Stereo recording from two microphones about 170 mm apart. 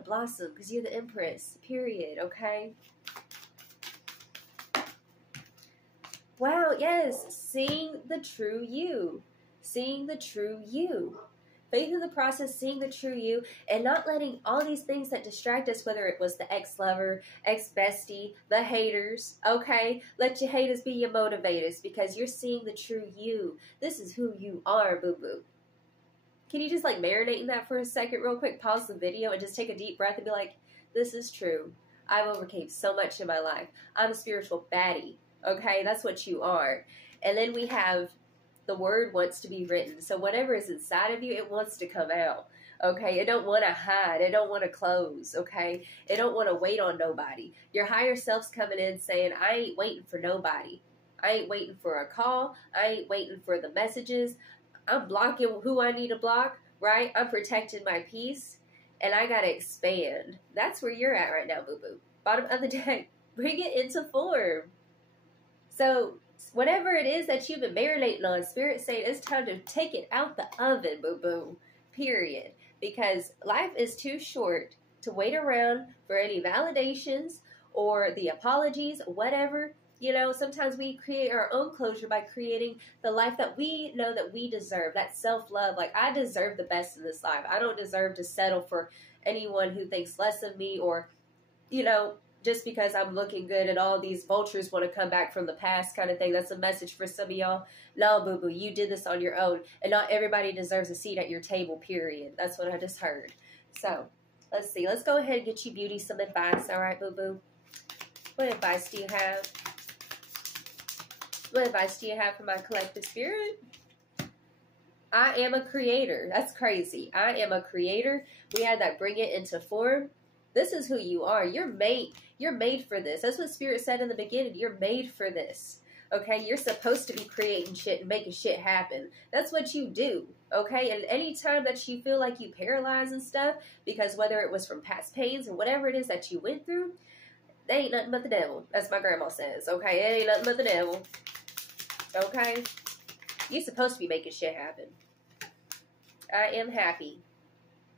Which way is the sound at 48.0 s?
45° right (ahead or behind).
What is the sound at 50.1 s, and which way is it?
A woman's voice, 15° left (ahead or behind).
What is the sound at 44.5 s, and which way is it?
Speech, 30° left (ahead or behind).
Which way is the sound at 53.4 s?
15° left (ahead or behind).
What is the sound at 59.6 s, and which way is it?
A woman's voice, 15° left (ahead or behind).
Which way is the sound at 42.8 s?
15° left (ahead or behind).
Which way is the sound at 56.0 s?
20° left (ahead or behind).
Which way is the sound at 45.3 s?
15° left (ahead or behind).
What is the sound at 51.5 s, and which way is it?
Speech, 45° right (ahead or behind).